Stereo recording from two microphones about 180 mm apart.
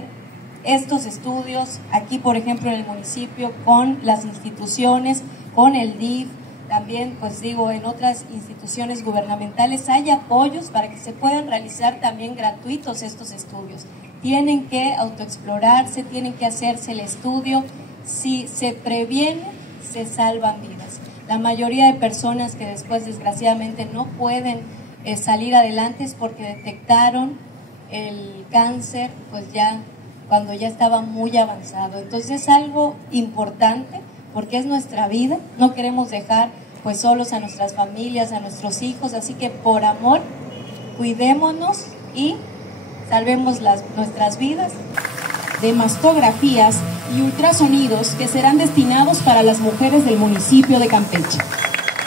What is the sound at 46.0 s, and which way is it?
A woman's voice, 45° left (ahead or behind).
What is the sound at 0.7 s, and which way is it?
A woman's voice, 45° left (ahead or behind).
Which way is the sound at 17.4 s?
45° left (ahead or behind).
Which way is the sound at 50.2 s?
10° right (ahead or behind).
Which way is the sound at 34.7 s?
45° left (ahead or behind).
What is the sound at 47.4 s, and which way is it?
A woman's voice, 45° left (ahead or behind).